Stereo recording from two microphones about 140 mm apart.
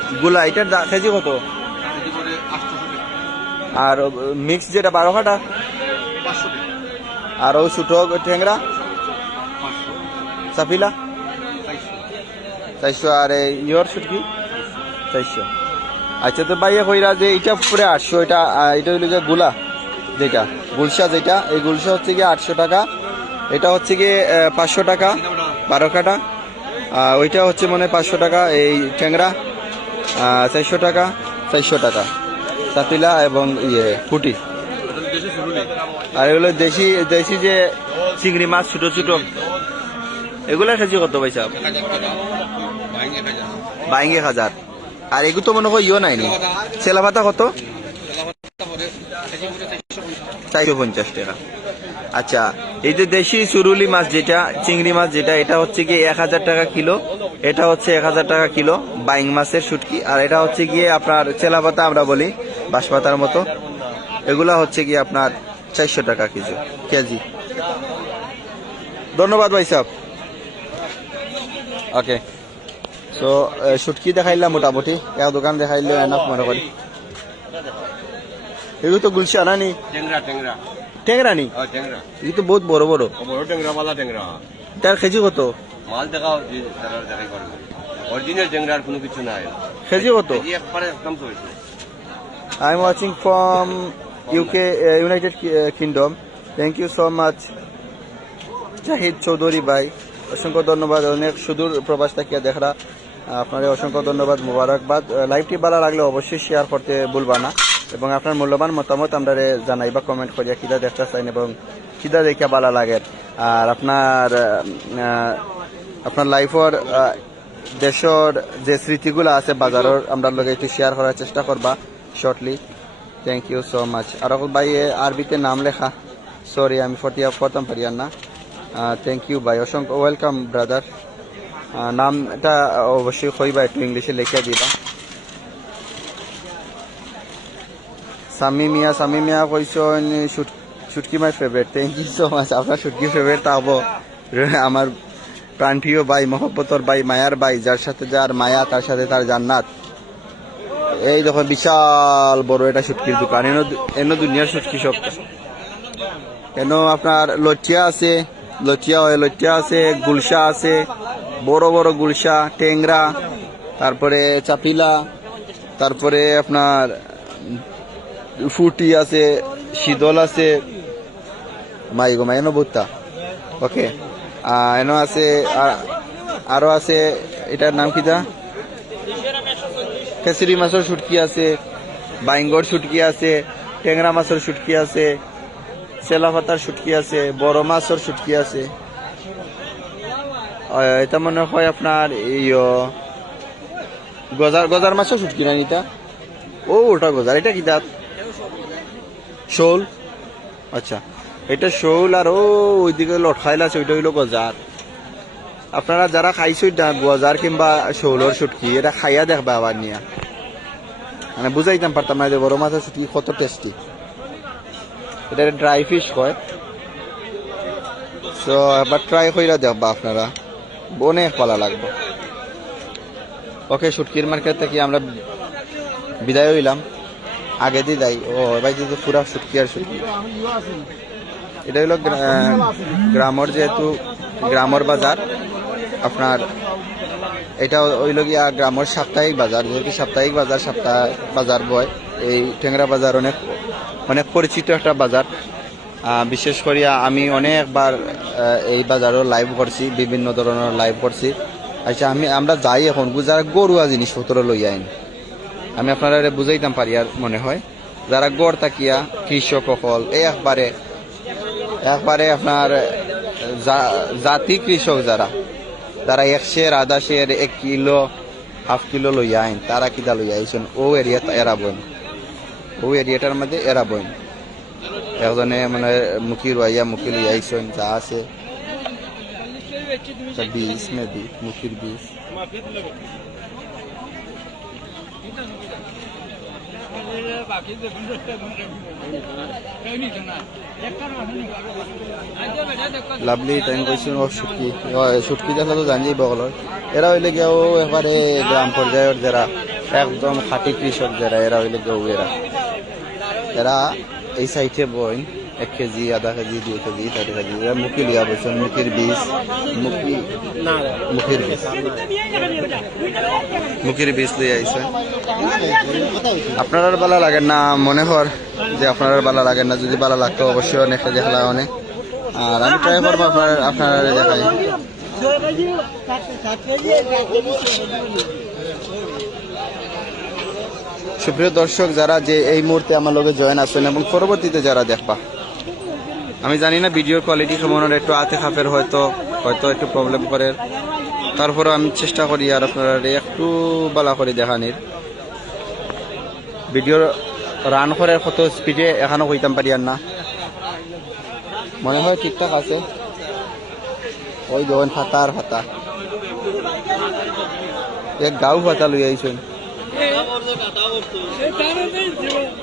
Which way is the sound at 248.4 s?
35° left (ahead or behind).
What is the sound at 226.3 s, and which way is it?
A man's voice, 10° left (ahead or behind).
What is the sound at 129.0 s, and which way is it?
Speech, 20° left (ahead or behind).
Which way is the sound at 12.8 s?
25° left (ahead or behind).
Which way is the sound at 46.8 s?
25° left (ahead or behind).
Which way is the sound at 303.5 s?
25° left (ahead or behind).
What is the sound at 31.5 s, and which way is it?
Speech, 35° left (ahead or behind).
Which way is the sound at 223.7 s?
10° left (ahead or behind).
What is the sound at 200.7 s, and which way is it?
A man's voice, 20° left (ahead or behind).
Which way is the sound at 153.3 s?
15° left (ahead or behind).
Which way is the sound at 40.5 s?
10° left (ahead or behind).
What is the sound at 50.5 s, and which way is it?
A man's voice, 25° left (ahead or behind).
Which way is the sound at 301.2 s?
10° left (ahead or behind).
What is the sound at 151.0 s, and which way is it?
A man's voice, 25° left (ahead or behind).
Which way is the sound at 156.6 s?
20° left (ahead or behind).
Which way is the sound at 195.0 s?
40° left (ahead or behind).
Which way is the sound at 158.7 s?
35° left (ahead or behind).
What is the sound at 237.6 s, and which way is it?
A man's voice, 25° left (ahead or behind).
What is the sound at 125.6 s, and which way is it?
Speech, 15° left (ahead or behind).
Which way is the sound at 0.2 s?
20° left (ahead or behind).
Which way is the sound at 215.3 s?
10° left (ahead or behind).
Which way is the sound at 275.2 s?
15° left (ahead or behind).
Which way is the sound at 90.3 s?
Centre (ahead or behind).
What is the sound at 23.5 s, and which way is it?
A man's voice, 20° left (ahead or behind).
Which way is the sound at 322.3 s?
45° left (ahead or behind).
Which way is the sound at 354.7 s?
30° left (ahead or behind).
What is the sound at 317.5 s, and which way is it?
A man's voice, 15° left (ahead or behind).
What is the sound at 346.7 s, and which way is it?
A man's voice, 20° left (ahead or behind).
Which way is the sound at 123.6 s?
15° right (ahead or behind).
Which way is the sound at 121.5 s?
Centre (ahead or behind).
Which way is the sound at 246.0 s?
Centre (ahead or behind).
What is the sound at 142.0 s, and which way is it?
A man's voice, 35° left (ahead or behind).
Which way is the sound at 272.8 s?
20° left (ahead or behind).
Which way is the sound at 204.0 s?
15° left (ahead or behind).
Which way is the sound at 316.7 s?
Centre (ahead or behind).